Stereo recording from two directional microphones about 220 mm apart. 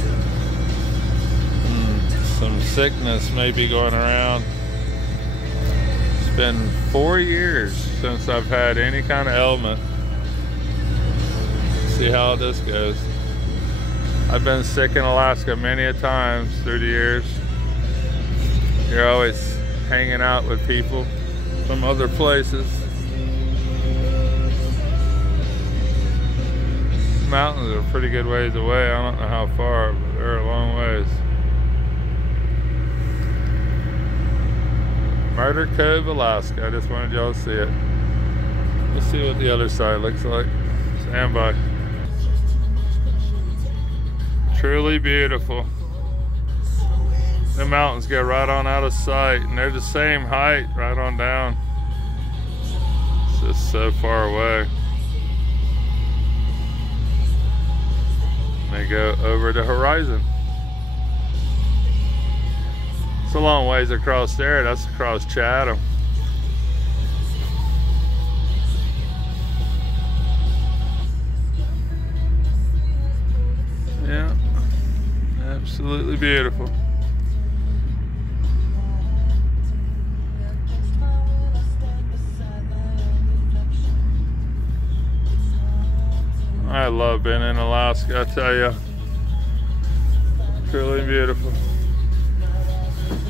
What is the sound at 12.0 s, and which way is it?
Speech, 30° right (ahead or behind).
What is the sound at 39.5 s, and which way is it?
Speech, 20° right (ahead or behind).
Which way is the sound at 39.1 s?
40° right (ahead or behind).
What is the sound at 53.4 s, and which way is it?
Speech, 5° right (ahead or behind).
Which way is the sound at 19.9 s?
15° right (ahead or behind).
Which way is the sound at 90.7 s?
10° left (ahead or behind).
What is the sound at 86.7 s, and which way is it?
Speech, 5° left (ahead or behind).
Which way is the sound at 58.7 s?
5° right (ahead or behind).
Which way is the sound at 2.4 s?
25° right (ahead or behind).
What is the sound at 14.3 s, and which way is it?
Speech, 20° right (ahead or behind).